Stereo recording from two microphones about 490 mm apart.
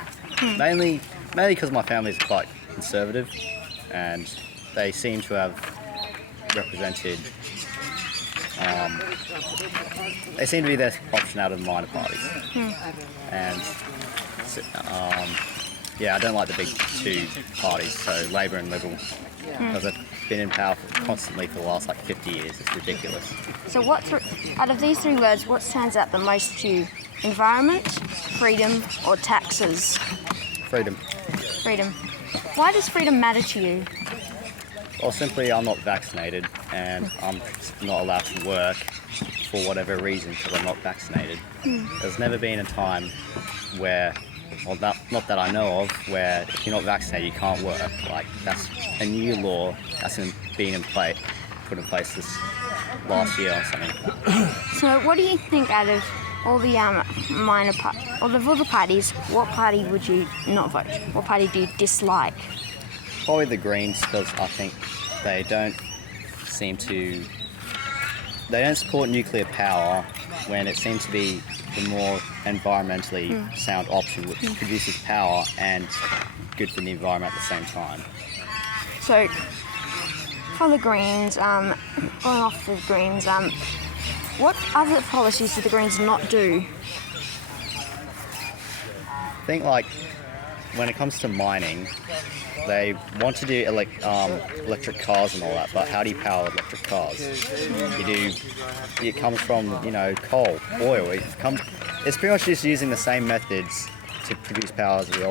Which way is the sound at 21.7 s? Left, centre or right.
Centre.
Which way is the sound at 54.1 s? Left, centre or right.
Right.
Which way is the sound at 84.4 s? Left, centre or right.
Right.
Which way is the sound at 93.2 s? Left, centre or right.
Centre.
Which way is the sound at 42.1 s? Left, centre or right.
Centre.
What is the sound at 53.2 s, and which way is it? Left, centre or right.
Speech, centre.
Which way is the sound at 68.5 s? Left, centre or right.
Centre.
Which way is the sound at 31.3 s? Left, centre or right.
Right.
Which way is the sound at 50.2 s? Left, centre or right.
Centre.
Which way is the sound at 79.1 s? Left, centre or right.
Right.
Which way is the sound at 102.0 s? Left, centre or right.
Centre.